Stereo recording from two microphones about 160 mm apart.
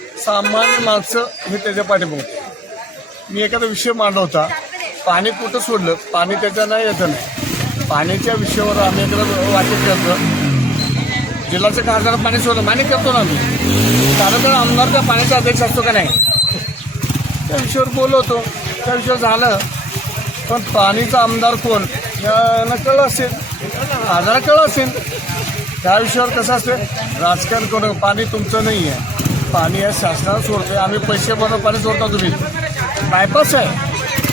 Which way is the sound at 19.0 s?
15° left (ahead or behind).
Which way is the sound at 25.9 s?
15° left (ahead or behind).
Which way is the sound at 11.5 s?
10° left (ahead or behind).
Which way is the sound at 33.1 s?
15° left (ahead or behind).